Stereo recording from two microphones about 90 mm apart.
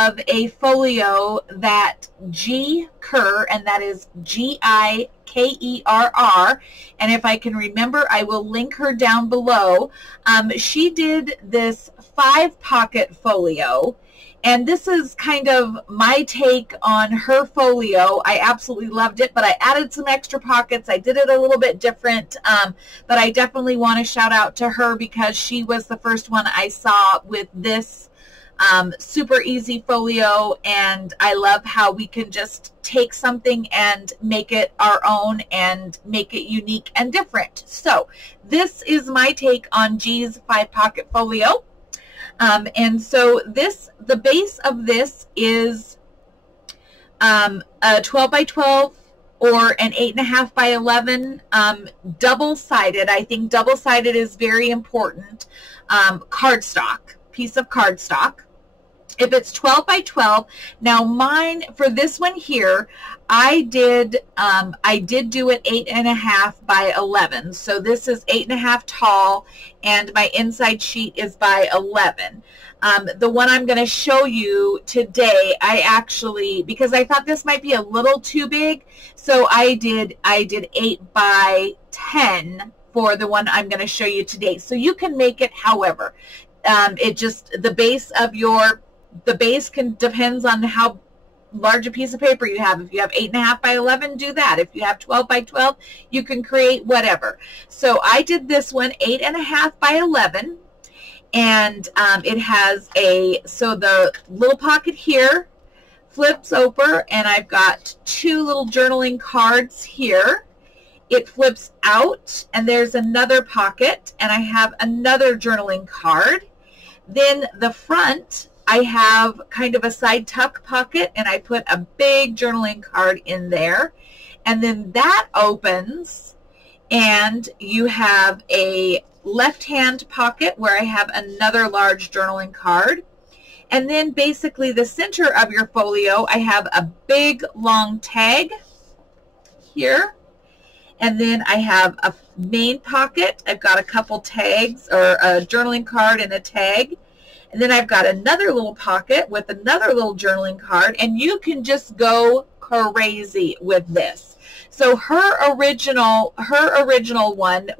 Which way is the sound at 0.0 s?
10° right (ahead or behind).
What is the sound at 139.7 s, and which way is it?
Speech, 5° right (ahead or behind).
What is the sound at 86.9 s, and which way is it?
Speech, 10° right (ahead or behind).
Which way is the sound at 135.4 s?
10° right (ahead or behind).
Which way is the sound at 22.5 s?
5° right (ahead or behind).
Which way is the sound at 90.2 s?
10° right (ahead or behind).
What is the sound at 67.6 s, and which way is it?
A woman's voice, 10° right (ahead or behind).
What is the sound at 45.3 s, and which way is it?
Speech, 10° right (ahead or behind).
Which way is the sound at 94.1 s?
15° right (ahead or behind).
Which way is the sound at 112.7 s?
15° right (ahead or behind).